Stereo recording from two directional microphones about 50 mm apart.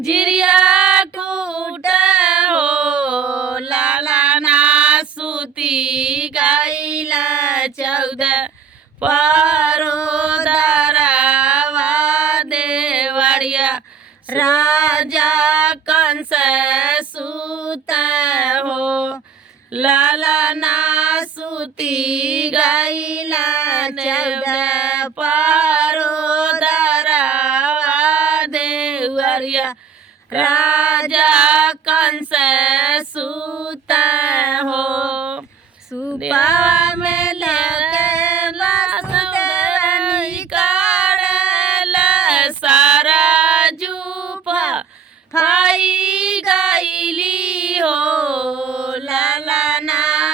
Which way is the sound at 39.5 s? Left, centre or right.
Right.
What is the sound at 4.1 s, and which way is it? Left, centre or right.
Female singing, right.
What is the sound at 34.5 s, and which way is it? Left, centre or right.
Music, centre.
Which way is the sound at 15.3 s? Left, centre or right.
Centre.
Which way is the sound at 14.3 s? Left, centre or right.
Left.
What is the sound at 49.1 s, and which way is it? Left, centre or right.
Music, centre.